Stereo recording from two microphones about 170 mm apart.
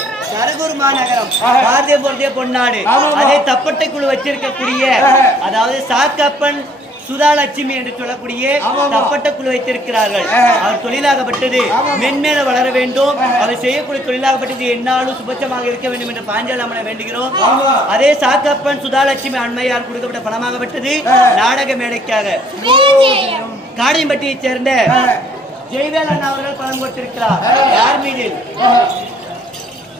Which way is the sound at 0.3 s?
15° right (ahead or behind).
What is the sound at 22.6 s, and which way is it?
A child's voice, 30° right (ahead or behind).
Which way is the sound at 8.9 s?
5° right (ahead or behind).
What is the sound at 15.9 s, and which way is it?
A man's voice, 10° right (ahead or behind).